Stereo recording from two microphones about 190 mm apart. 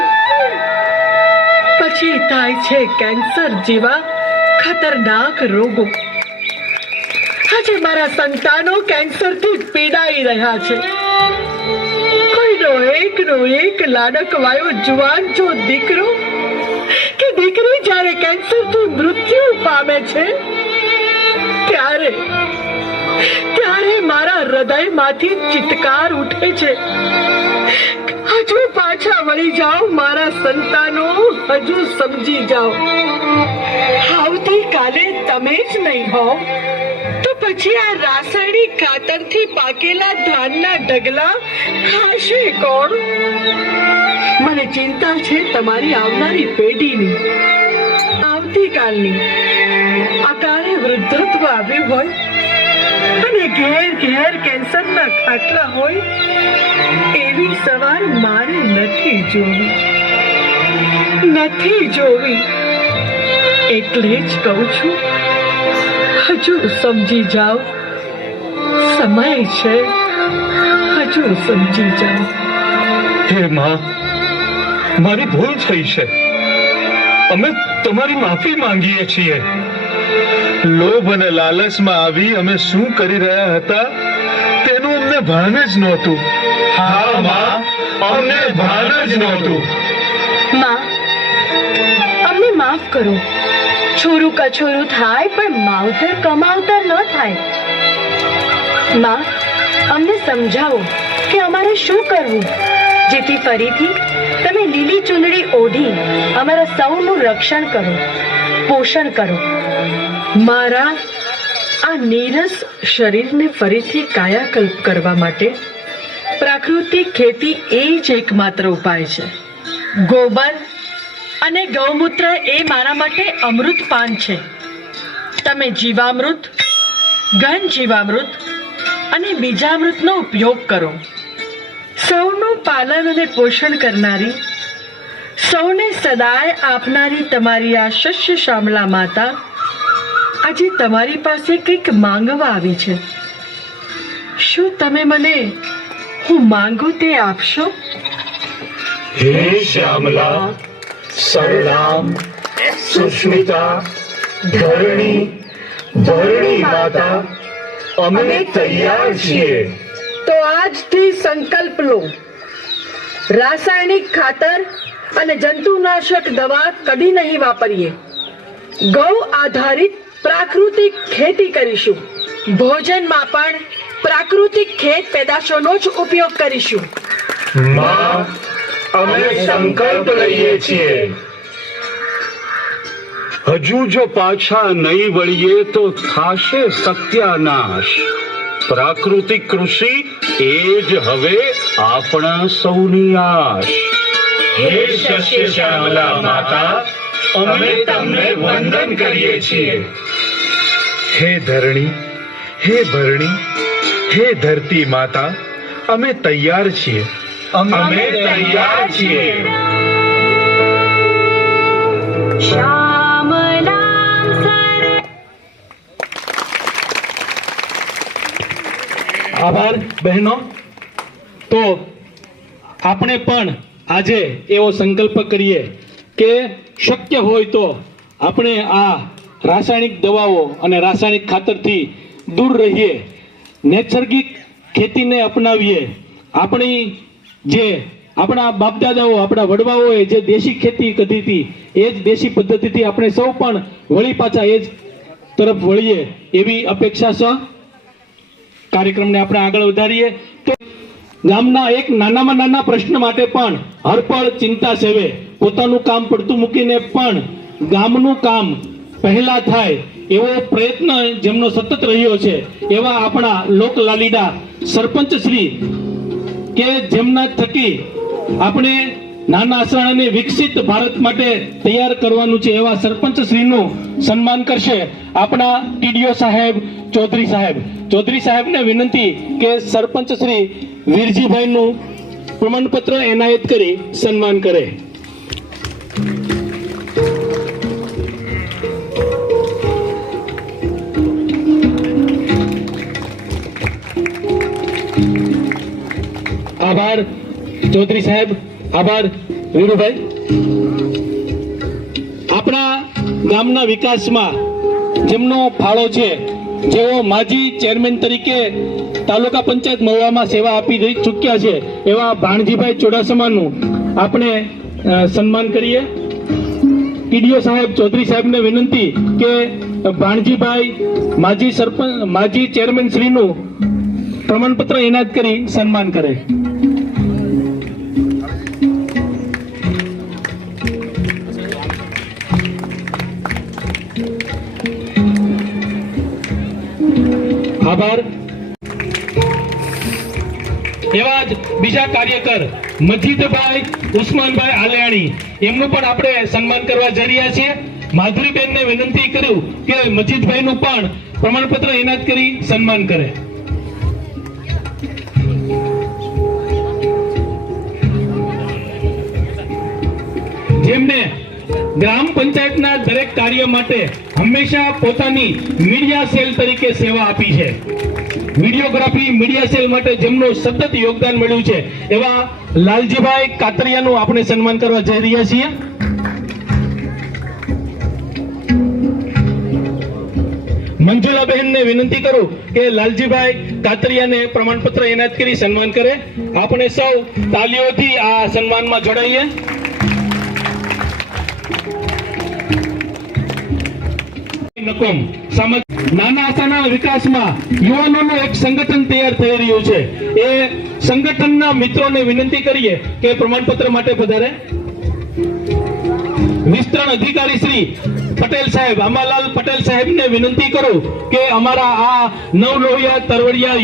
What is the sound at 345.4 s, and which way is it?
A man's voice, 55° right (ahead or behind).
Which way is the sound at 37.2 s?
60° right (ahead or behind).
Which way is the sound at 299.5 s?
50° right (ahead or behind).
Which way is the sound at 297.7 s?
55° right (ahead or behind).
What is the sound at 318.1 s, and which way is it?
A man's voice, 10° left (ahead or behind).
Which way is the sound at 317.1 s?
20° left (ahead or behind).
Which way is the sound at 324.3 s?
15° left (ahead or behind).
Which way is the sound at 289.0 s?
15° right (ahead or behind).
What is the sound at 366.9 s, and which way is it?
A man's voice, 60° right (ahead or behind).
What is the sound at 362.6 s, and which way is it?
A man's voice, 60° right (ahead or behind).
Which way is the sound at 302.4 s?
45° right (ahead or behind).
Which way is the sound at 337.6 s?
30° right (ahead or behind).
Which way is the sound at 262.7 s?
25° right (ahead or behind).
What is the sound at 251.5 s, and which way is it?
A man's voice, 15° right (ahead or behind).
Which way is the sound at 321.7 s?
Centre (ahead or behind).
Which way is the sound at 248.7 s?
25° left (ahead or behind).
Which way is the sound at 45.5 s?
25° left (ahead or behind).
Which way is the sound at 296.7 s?
55° right (ahead or behind).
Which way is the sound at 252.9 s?
15° right (ahead or behind).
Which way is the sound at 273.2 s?
15° left (ahead or behind).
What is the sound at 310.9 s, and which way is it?
A man's voice, 10° left (ahead or behind).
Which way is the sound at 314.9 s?
20° left (ahead or behind).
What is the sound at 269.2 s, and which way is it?
A man's voice, 25° right (ahead or behind).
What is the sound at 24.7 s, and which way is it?
A woman's voice, 30° left (ahead or behind).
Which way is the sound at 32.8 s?
65° right (ahead or behind).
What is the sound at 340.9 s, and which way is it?
A man's voice, 50° right (ahead or behind).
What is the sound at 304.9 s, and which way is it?
A man's voice, 30° right (ahead or behind).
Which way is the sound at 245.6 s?
30° left (ahead or behind).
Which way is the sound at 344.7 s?
55° right (ahead or behind).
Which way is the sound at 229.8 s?
35° left (ahead or behind).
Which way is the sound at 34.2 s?
45° right (ahead or behind).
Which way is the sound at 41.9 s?
35° right (ahead or behind).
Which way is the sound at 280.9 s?
40° right (ahead or behind).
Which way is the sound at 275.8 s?
25° left (ahead or behind).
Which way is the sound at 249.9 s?
50° left (ahead or behind).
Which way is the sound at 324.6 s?
Centre (ahead or behind).